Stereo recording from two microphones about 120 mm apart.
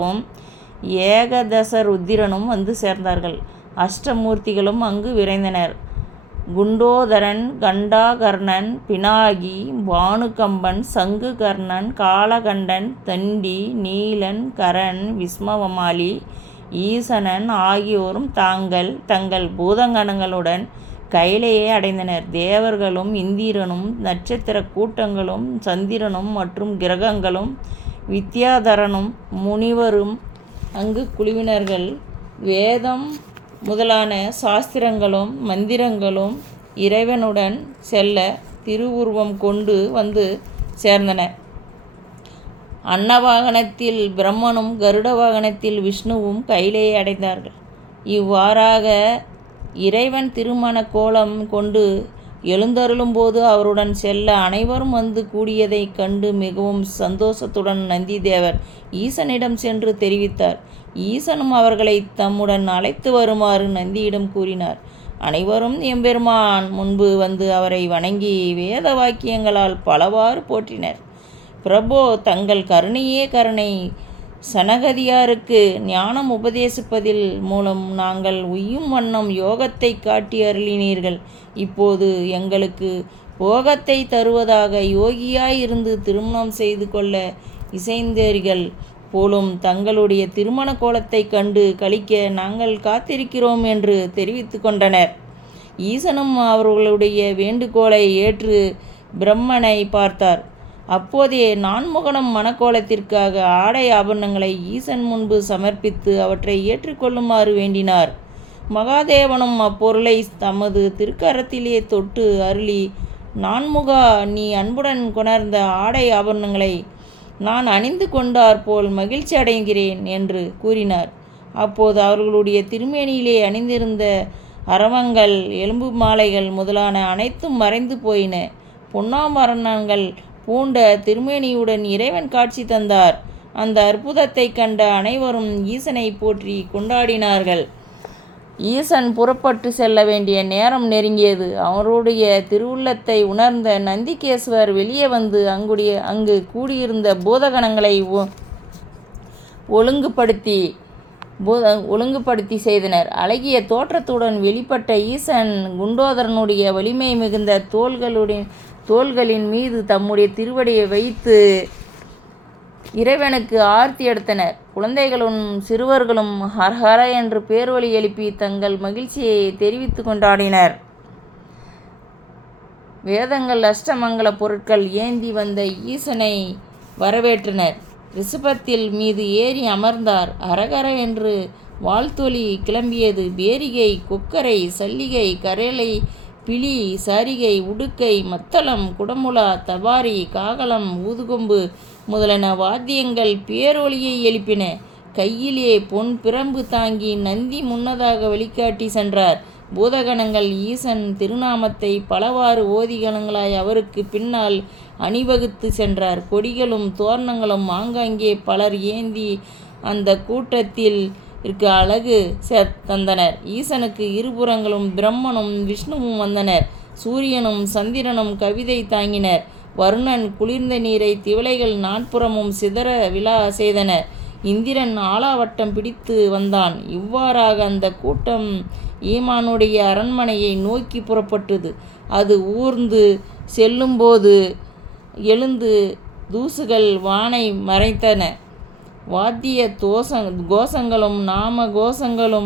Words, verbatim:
ஏகதச ருத்திரனும் வந்து சேர்ந்தார்கள். அஷ்டமூர்த்திகளும் அங்கு விரைந்தனர். குண்டோதரன், கண்டாகர்ணன், பினாகி, பானுகம்பன், சங்குகர்ணன், காலகண்டன், தண்டி, நீலன், கரன், விஸ்மவமாலி, ஈசனன் ஆகியோரும் தாங்கள் தங்கள் பூதங்கணங்களுடன் கைலையை அடைந்தனர். தேவர்களும் இந்திரனும் நட்சத்திர கூட்டங்களும் சந்திரனும் மற்றும் கிரகங்களும் வித்யாதரனும் முனிவரும் அங்கு குழுவினர்கள். வேதம் முதலான சாஸ்திரங்களும் மந்திரங்களும் இறைவனுடன் செல்ல திருவுருவம் கொண்டு வந்து சேர்ந்தன. அன்னவாகனத்தில் பிரம்மனும் கருட வாகனத்தில் விஷ்ணுவும் கைலையை அடைந்தார்கள். இவ்வாறாக இறைவன் திருமண கோலம் கொண்டு எழுந்தருளும்போது அவருடன் செல்ல அனைவரும் வந்து கூடியதைக் கண்டு மிகவும் சந்தோஷத்துடன் நந்தி தேவர் ஈசனிடம் சென்று தெரிவித்தார். ஈசனும் அவர்களை தம்முடன் அழைத்து வருமாறு நந்தியிடம் கூறினார். அனைவரும் எம்பெருமான் முன்பு வந்து அவரை வணங்கி வேத வாக்கியங்களால் பலவாறு போற்றினர். பிரபோ, தங்கள் கருணையே கருணை. சனகதியாருக்கு ஞானம் உபதேசிப்பதில் மூலம் நாங்கள் உய்யும் வண்ணம் யோகத்தை காட்டி அருளினீர்கள். இப்போது எங்களுக்கு போகத்தை தருவதாக யோகியாயிருந்து திருமணம் செய்து கொள்ள இசைந்தீர்கள் போலும் தங்களுடைய திருமண கோலத்தை கண்டு கழிக்க நாங்கள் காத்திருக்கிறோம் என்று தெரிவித்து கொண்டனர். ஈசனும் அவர்களுடைய வேண்டுகோளை ஏற்று பிரம்மனை பார்த்தார். அப்போதே நான்முகனம் மணக்கோலத்திற்காக ஆடை ஆபரணங்களை ஈசன் முன்பு சமர்ப்பித்து அவற்றை ஏற்றுக்கொள்ளுமாறு வேண்டினார். மகாதேவனும் அப்பொருளை தமது திருக்கரத்திலே தொட்டு அருளி, நான்முகா, நீ அன்புடன் கொணர்ந்த ஆடை ஆபரணங்களை நான் அணிந்து கொண்டார் போல் மகிழ்ச்சி அடைகிறேன் என்று கூறினார். அப்போது அவர்களுடைய திருமேனியிலே அணிந்திருந்த அரவங்கள், எலும்பு மாலைகள் முதலான அனைத்தும் மறைந்து போயின. பொன்னாபரணங்கள் பூண்ட திருமேனியுடன் இறைவன் காட்சி தந்தார். அந்த அற்புதத்தை கண்ட அனைவரும் ஈசனை போற்றி கொண்டாடினார்கள். ஈசன் புறப்பட்டு செல்ல வேண்டிய நேரம் நெருங்கியது. அவருடைய திருவுள்ளத்தை உணர்ந்த நந்திகேஸ்வர் வெளியே வந்து அங்குடைய அங்கு கூடியிருந்த பூதகணங்களை ஒழுங்குபடுத்தி பூத ஒழுங்குபடுத்தி செய்தனர். அழகிய தோற்றத்துடன் வெளிப்பட்ட ஈசன் குண்டோதரனுடைய வலிமை மிகுந்த தோள்களுடைய தோள்களின் மீது தம்முடைய திருவடியை வைத்து இறைவனுக்கு ஆர்த்தி எடுத்தனர். குழந்தைகளும் சிறுவர்களும் ஹரஹர என்று பேர்வழி எழுப்பி தங்கள் மகிழ்ச்சியை தெரிவித்து கொண்டாடினர். வேதங்கள் அஷ்டமங்கல பொருட்கள் ஏந்தி வந்த ஈசனை வரவேற்றனர். ரிஷபத்தில் மீது ஏறி அமர்ந்தார். ஹரஹர என்று வாழ்த்தொலி கிளம்பியது. பேரிகை, கொக்கரை, சல்லிகை, கரலை, பிளி, சாரிகை, உடுக்கை, மத்தளம், குடமுலா, தபாரி, காகலம், ஊதுகொம்பு முதலான வாத்தியங்கள் பேரொலியை எழுப்பின. கையிலே பொன் பிரம்பு தாங்கி நந்தி முன்னதாக வழிகாட்டி சென்றார். பூதகணங்கள் ஈசன் திருநாமத்தை பலவாறு ஓதிகணங்களாய் அவருக்கு பின்னால் அணிவகுத்து சென்றார். கொடிகளும் தோரணங்களும் ஆங்காங்கே பலர் ஏந்தி அந்த கூட்டத்தில் இருக்க அழகு தந்தனர். ஈசனுக்கு இருபுறங்களும் பிரம்மனும் விஷ்ணுவும் வந்தனர். சூரியனும் சந்திரனும் கவிதை தாங்கினர். வருணன் குளிர்ந்த நீரை திவலைகள் நாற்புறமும் சிதற விழா செய்தனர். இந்திரன் ஆலாவட்டம் பிடித்து வந்தான். இவ்வாறாக அந்த கூட்டம் ஈமானுடைய அரண்மனையை நோக்கி புறப்பட்டது. அது ஊர்ந்து செல்லும்போது எழுந்து தூசுகள் வானை மறைத்தன. வாத்திய தோச கோஷங்களும் நாம கோஷங்களும்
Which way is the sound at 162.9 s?
15° right (ahead or behind).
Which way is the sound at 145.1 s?
15° right (ahead or behind).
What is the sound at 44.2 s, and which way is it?
Speech, 50° right (ahead or behind).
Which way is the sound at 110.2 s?
50° right (ahead or behind).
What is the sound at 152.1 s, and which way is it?
Speech, 40° left (ahead or behind).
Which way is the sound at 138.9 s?
5° right (ahead or behind).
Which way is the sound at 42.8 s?
50° right (ahead or behind).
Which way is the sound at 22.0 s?
20° right (ahead or behind).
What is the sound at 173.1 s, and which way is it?
Speech, 10° right (ahead or behind).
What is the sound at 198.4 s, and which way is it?
Speech, 55° right (ahead or behind).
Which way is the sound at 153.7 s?
15° right (ahead or behind).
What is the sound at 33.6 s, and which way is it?
A woman's voice, 60° right (ahead or behind).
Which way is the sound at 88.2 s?
55° right (ahead or behind).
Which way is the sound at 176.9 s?
50° right (ahead or behind).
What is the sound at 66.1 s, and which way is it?
A woman's voice, 50° right (ahead or behind).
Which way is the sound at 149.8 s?
10° right (ahead or behind).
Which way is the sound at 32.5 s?
45° right (ahead or behind).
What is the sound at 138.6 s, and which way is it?
A woman's voice, 15° right (ahead or behind).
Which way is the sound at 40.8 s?
50° right (ahead or behind).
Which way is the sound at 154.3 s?
20° right (ahead or behind).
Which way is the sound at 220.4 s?
55° right (ahead or behind).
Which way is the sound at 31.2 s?
55° right (ahead or behind).